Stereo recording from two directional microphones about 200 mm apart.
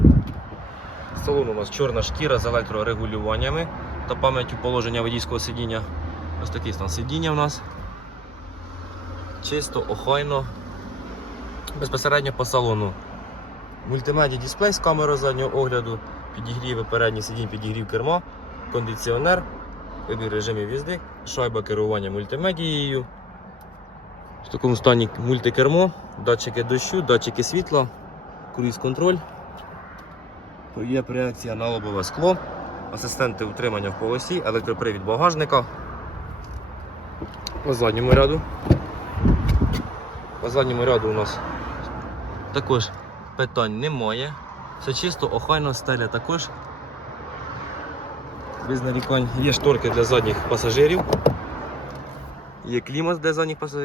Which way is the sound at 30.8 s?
10° left (ahead or behind).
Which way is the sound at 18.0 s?
35° left (ahead or behind).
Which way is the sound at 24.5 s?
20° left (ahead or behind).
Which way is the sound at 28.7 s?
45° left (ahead or behind).